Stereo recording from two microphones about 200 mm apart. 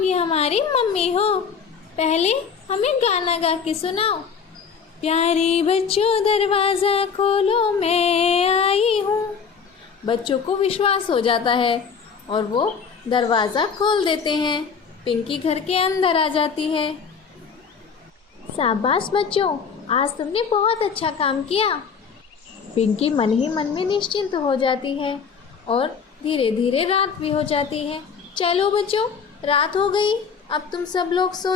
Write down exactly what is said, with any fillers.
ये हमारी मम्मी हो, पहले हमें गाना गा के सुनाओ। प्यारे बच्चों दरवाज़ा खोलो मैं आई हूँ। बच्चों को विश्वास हो जाता है और वो दरवाज़ा खोल देते हैं। पिंकी घर के अंदर आ जाती है। शाबाश बच्चों, आज तुमने बहुत अच्छा काम किया। पिंकी मन ही मन में निश्चिंत हो जाती है और धीरे धीरे रात भी हो जाती है। चलो बच्चों, रात हो गई, अब तुम सब लोग सो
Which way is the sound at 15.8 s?
25° left (ahead or behind).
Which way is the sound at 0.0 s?
30° left (ahead or behind).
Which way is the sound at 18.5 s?
25° left (ahead or behind).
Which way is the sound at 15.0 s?
30° left (ahead or behind).